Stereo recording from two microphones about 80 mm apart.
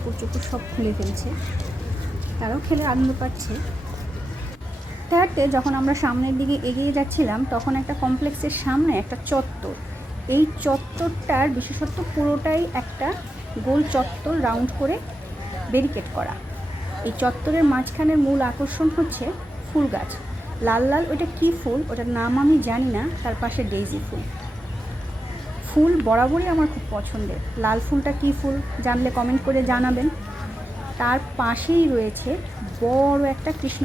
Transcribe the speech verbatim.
চোখর সব খুলে ফেলছে, তারাও খেলে আনন্দ পাচ্ছে। হাঁটতে যখন আমরা সামনের দিকে এগিয়ে যাচ্ছিলাম তখন একটা কমপ্লেক্সের সামনে একটা চত্বর, এই চত্বরটার বিশেষত্ব পুরোটাই একটা গোল চত্বর রাউন্ড করে ব্যারিকেড করা। এই চত্বরের মাঝখানের মূল আকর্ষণ হচ্ছে ফুল গাছ, লাল লাল ওইটা কী ফুল ওটার নাম আমি জানি না, তার পাশে ডেইজি ফুল। ফুল বরাবরই আমার খুব পছন্দের, লাল ফুলটা কী ফুল জানলে কমেন্ট করে জানাবেন। তার পাশেই রয়েছে বড় একটা কৃষ্ণ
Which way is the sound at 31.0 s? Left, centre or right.
Centre.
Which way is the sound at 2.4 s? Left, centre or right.
Right.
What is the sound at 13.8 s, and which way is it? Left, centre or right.
Speech, centre.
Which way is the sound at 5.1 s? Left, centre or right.
Right.